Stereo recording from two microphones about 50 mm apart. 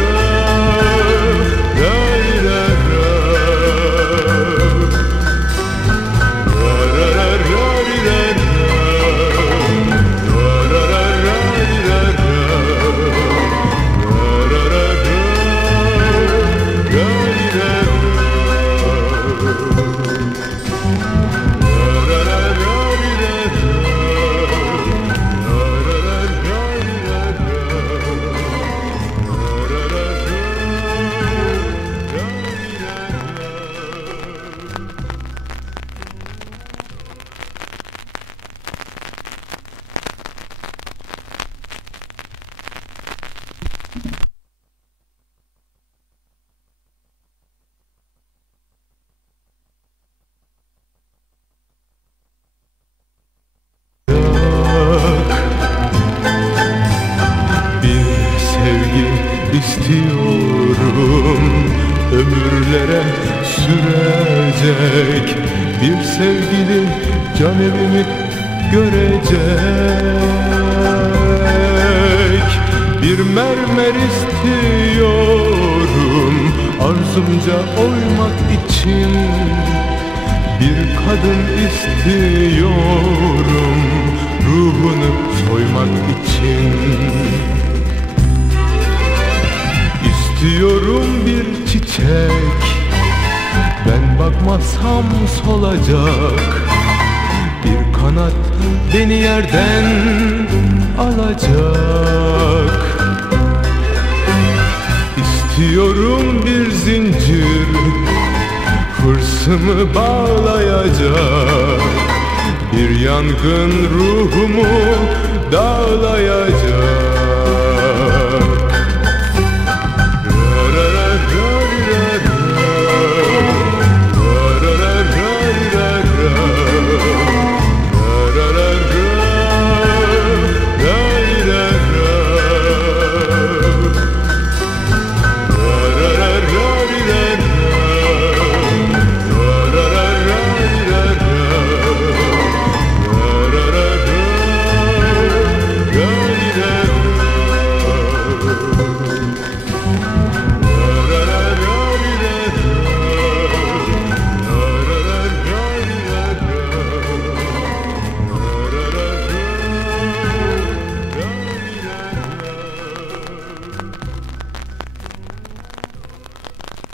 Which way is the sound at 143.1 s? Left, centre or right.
Right.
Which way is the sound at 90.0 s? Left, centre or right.
Right.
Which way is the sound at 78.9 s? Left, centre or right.
Right.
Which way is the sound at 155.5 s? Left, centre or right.
Centre.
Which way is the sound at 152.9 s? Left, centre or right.
Right.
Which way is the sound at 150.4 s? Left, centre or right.
Right.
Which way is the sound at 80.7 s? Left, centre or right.
Centre.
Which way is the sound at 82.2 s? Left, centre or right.
Centre.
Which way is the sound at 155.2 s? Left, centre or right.
Centre.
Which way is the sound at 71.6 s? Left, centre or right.
Centre.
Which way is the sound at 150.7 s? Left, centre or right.
Right.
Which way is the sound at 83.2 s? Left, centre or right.
Right.